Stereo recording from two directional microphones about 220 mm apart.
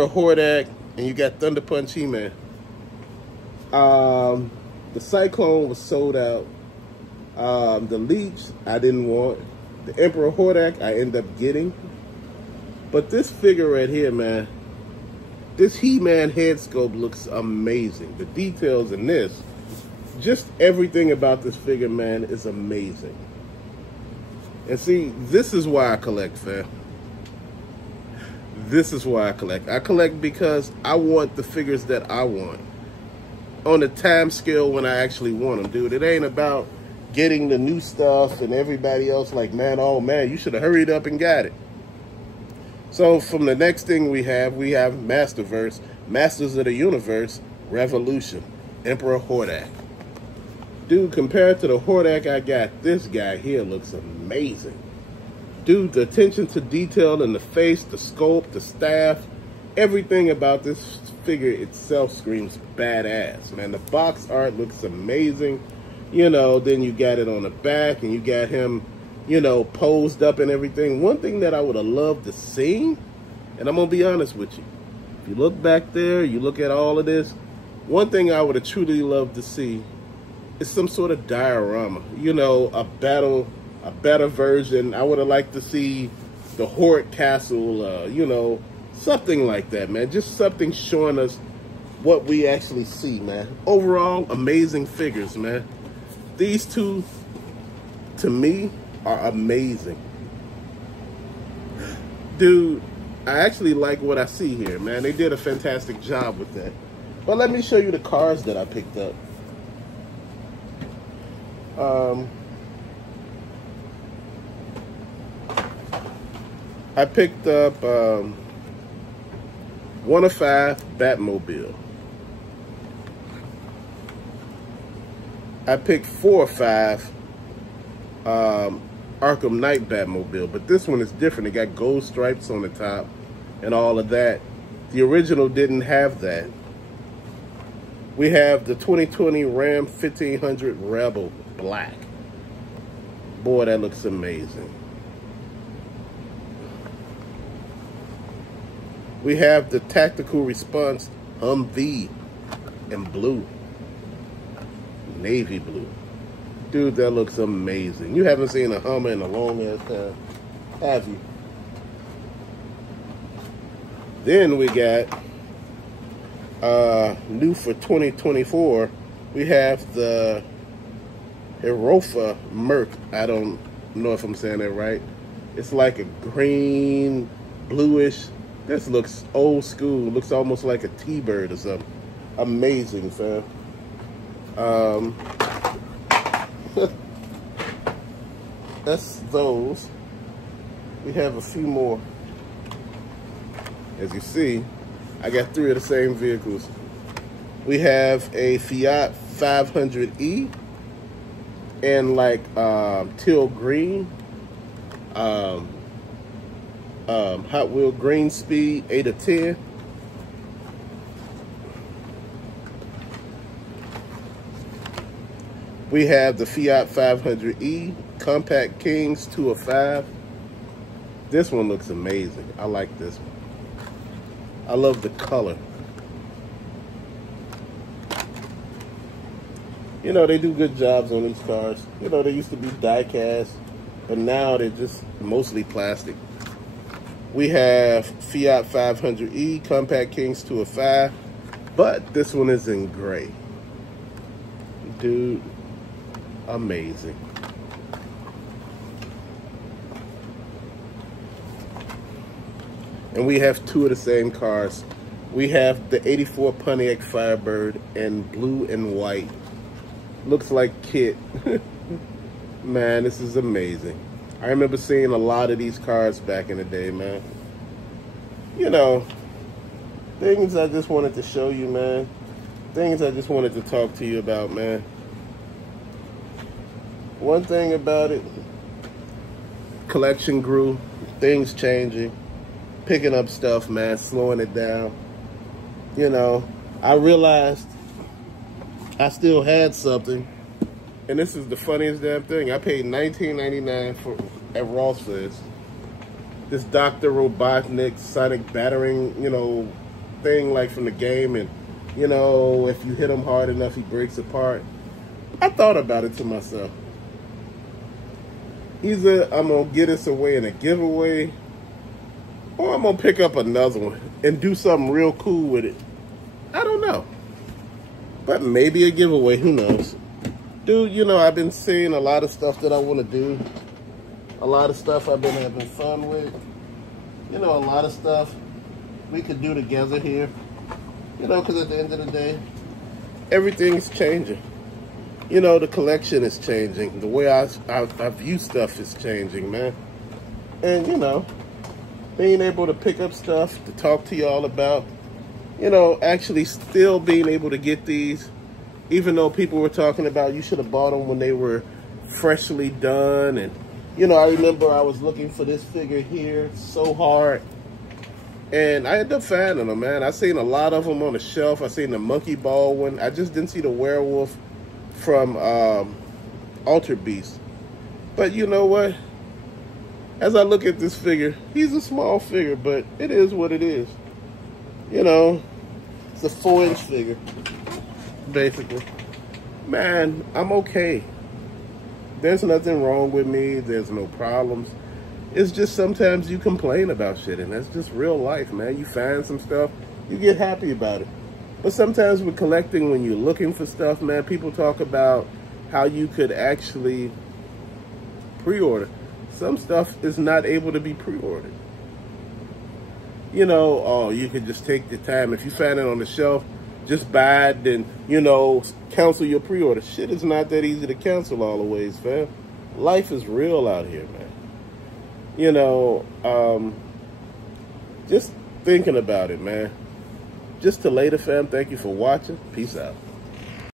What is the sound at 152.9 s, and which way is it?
Speech, 5° left (ahead or behind).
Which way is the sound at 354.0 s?
15° left (ahead or behind).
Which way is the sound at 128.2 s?
5° right (ahead or behind).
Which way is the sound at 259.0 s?
Centre (ahead or behind).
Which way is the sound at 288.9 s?
35° right (ahead or behind).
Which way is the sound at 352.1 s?
10° right (ahead or behind).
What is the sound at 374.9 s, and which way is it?
Speech, 5° left (ahead or behind).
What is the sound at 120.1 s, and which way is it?
Speech, 5° right (ahead or behind).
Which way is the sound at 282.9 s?
5° left (ahead or behind).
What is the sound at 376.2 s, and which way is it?
A man's voice, 15° left (ahead or behind).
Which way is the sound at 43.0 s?
Centre (ahead or behind).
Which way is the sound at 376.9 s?
30° left (ahead or behind).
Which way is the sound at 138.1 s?
10° right (ahead or behind).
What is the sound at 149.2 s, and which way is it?
Speech, 5° right (ahead or behind).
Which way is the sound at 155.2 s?
5° left (ahead or behind).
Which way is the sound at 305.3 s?
5° right (ahead or behind).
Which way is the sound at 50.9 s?
5° left (ahead or behind).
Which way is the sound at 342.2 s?
15° right (ahead or behind).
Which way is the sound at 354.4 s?
35° left (ahead or behind).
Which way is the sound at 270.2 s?
15° right (ahead or behind).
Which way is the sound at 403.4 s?
10° right (ahead or behind).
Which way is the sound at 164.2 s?
5° right (ahead or behind).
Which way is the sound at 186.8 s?
20° left (ahead or behind).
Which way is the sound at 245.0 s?
5° left (ahead or behind).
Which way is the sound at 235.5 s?
5° right (ahead or behind).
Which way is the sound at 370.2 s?
Centre (ahead or behind).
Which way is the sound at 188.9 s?
15° right (ahead or behind).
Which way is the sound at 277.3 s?
15° right (ahead or behind).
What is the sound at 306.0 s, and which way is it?
Speech, 10° right (ahead or behind).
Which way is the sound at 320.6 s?
30° right (ahead or behind).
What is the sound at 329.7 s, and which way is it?
A man's voice, 35° left (ahead or behind).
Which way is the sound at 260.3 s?
5° left (ahead or behind).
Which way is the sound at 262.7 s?
Centre (ahead or behind).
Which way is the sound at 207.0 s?
5° right (ahead or behind).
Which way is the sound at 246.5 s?
5° left (ahead or behind).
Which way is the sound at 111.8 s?
10° right (ahead or behind).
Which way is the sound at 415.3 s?
10° right (ahead or behind).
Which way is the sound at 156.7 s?
5° left (ahead or behind).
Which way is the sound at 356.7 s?
25° left (ahead or behind).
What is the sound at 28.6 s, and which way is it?
Speech, centre (ahead or behind).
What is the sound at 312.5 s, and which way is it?
Speech, 10° left (ahead or behind).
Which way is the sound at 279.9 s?
5° right (ahead or behind).